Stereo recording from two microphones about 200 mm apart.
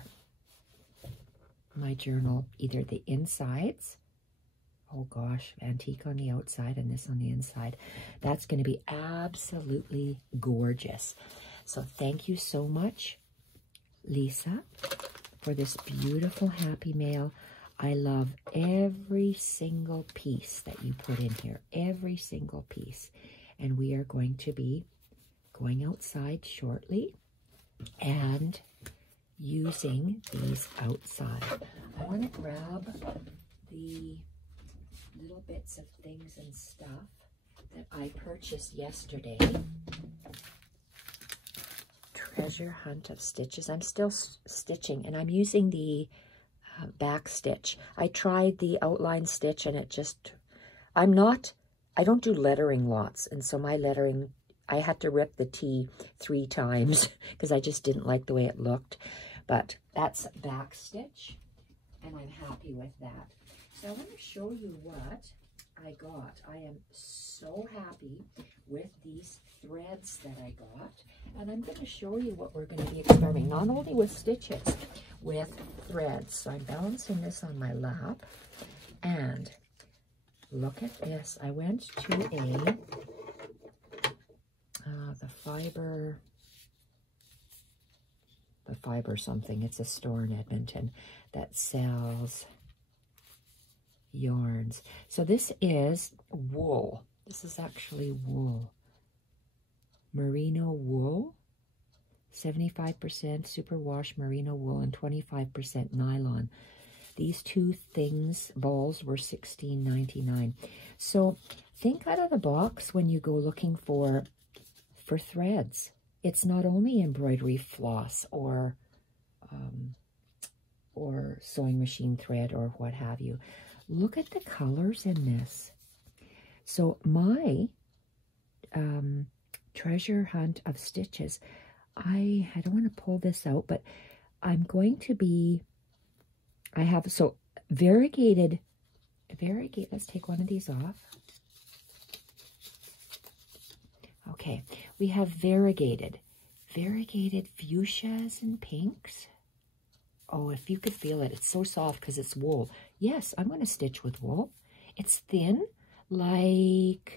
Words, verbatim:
my journal, either the insides, oh gosh, antique on the outside and this on the inside. That's going to be absolutely gorgeous. So thank you so much, Lisa, for this beautiful happy mail. I love every single piece that you put in here, every single piece. And we are going to be going outside shortly and using these outside. I want to grab the little bits of things and stuff that I purchased yesterday. Treasure hunt of stitches. I'm still stitching, and I'm using the uh, back stitch. I tried the outline stitch, and it just, I'm not, I don't do lettering lots, and so my lettering, I had to rip the T three times because I just didn't like the way it looked. But that's back stitch, and I'm happy with that. So I want to show you what I got. I am so happy with these threads that I got, and I'm going to show you what we're going to be experimenting, not only with stitches, with threads. So I'm balancing this on my lap, and look at this. I went to a, uh, the fiber, the fiber something, it's a store in Edmonton that sells yarns. So this is wool. This is actually wool. Merino wool. seventy-five percent superwash merino wool and twenty-five percent nylon. These two things, balls, were sixteen ninety-nine. So think out of the box when you go looking for, for threads. It's not only embroidery floss or, um, or sewing machine thread or what have you. Look at the colors in this. So my um, treasure hunt of stitches, I, I don't want to pull this out, but I'm going to be, I have, so variegated, variegated, let's take one of these off. Okay, we have variegated, variegated fuchsias and pinks. Oh, if you could feel it, it's so soft because it's wool. Yes, I'm going to stitch with wool. It's thin, like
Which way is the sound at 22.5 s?
45° left (ahead or behind).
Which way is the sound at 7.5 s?
35° left (ahead or behind).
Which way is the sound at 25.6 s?
35° left (ahead or behind).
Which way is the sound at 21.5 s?
45° left (ahead or behind).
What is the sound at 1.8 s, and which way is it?
Speech, 35° left (ahead or behind).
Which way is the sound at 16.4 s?
45° left (ahead or behind).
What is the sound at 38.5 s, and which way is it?
Speech, 30° left (ahead or behind).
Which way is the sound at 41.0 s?
Centre (ahead or behind).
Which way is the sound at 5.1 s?
40° left (ahead or behind).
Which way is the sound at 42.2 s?
15° left (ahead or behind).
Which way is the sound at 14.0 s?
45° left (ahead or behind).